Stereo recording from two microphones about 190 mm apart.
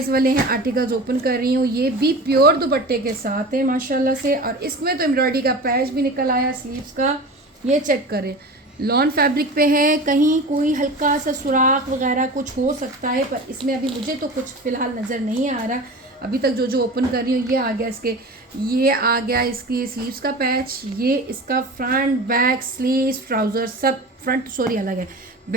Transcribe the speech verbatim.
इस वाले हैं आर्टिकल्स ओपन कर रही हूँ। ये भी प्योर दुपट्टे के साथ है माशाल्लाह से, और इसमें तो एम्ब्रॉयडरी का पैच भी निकल आया स्लीव्स का। ये चेक करें, लॉन फैब्रिक पे है, कहीं कोई हल्का सा सुराख वगैरह कुछ हो सकता है, पर इसमें अभी मुझे तो कुछ फ़िलहाल नज़र नहीं आ रहा अभी तक। जो जो ओपन कर रही हूँ ये आ गया इसके, ये आ गया इसकी स्लीव्स का पैच, ये इसका फ्रंट बैक स्लीव्स ट्राउज़र सब, फ्रंट सॉरी अलग है,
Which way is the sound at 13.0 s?
45° right (ahead or behind).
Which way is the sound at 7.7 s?
45° right (ahead or behind).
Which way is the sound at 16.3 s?
55° right (ahead or behind).